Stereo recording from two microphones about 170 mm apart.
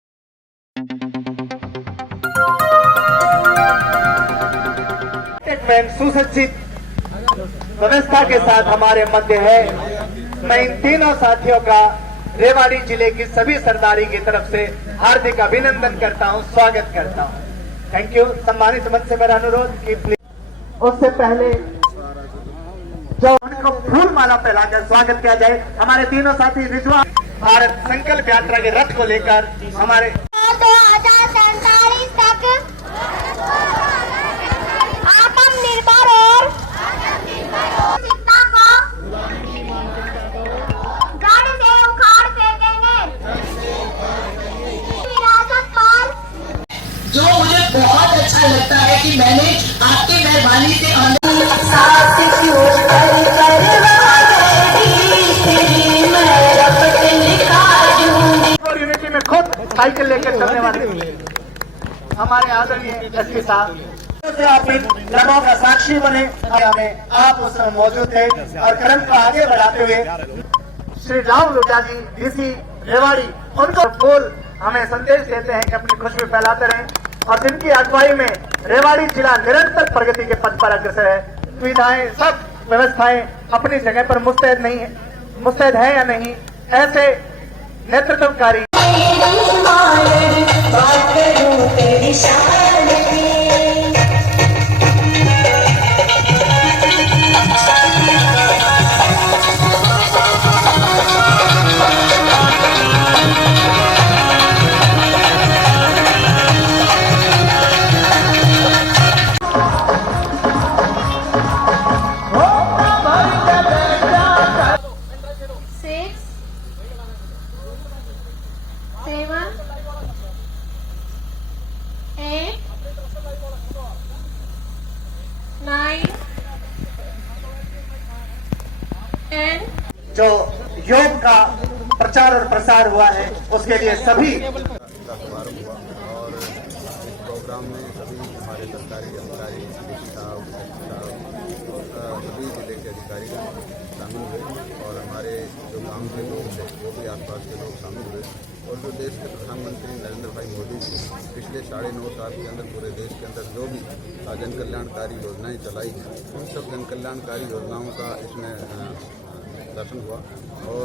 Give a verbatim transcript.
सुसज्जित व्यवस्था के साथ हमारे मध्य है। मैं इन तीनों साथियों का रेवाड़ी जिले की सभी सरदारी की तरफ से हार्दिक अभिनंदन करता हूं, स्वागत करता हूं। Thank you. सम्मानित मंच से मेरा अनुरोध कि उससे पहले जो उनको फूल माला फैलाकर स्वागत किया जाए। हमारे तीनों साथी रिजवा भारत संकल्प यात्रा के रथ को लेकर हमारे दो हजार सैतालीस तक आत्मनिर्भर और गाड़ी से उखाड़ फेंकेंगे विरासत पर। जो मुझे बहुत अच्छा लगता है कि मैंने आपकी मेहरबानी से यूनिटी में खुद साइकिल लेकर चलने वाले हमारे आदरणीय एसपी साहब से आप इन लम्हों का साक्षी बने। हमें आप उस समय मौजूद थे और क्रम को आगे बढ़ाते हुए श्री राम लुटा जी डीसी रेवाड़ी उनको बोल हमें संदेश देते हैं कि अपनी खुशबू फैलाते रहें और जिनकी अगुवाई में रेवाड़ी जिला निरंतर प्रगति के पथ पर अग्रसर है। सुविधाएं सब व्यवस्थाएं अपनी जगह पर मुस्तैद नहीं है, मुस्तैद है या नहीं, ऐसे नेतृत्वकारी जो योग का प्रचार और प्रसार हुआ है उसके लिए सभी शुभारंभ हुआ और इस प्रोग्राम में सभी हमारे सरकारी अधिकारी साहब सभी जिले के अधिकारी शामिल हुए और हमारे जो गांव के लोग थे वो भी आसपास के लोग शामिल हुए और जो देश के प्रधानमंत्री नरेंद्र भाई मोदी जी पिछले साढ़े नौ साल के अंदर पूरे देश के अंदर जो भी जन कल्याणकारी योजनाएं चलाई हैं उन सब जन कल्याणकारी योजनाओं का इसमें दर्शन हुआ और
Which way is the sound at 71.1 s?
15° right (ahead or behind).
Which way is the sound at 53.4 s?
15° left (ahead or behind).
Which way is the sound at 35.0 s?
40° right (ahead or behind).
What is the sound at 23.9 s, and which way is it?
A man's voice, 90° right.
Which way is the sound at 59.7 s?
Centre (ahead or behind).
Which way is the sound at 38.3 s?
90° right.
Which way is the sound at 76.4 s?
90° right.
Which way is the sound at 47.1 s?
85° right.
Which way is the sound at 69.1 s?
65° right (ahead or behind).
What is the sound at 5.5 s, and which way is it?
Music, 60° right (ahead or behind).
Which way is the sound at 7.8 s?
70° right (ahead or behind).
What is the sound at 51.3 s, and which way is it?
Music, 15° left (ahead or behind).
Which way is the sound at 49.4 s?
85° right.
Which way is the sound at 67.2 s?
55° right (ahead or behind).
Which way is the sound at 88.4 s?
Centre (ahead or behind).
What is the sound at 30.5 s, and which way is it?
Child singing, 60° right (ahead or behind).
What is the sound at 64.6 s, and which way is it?
Speech, 80° right.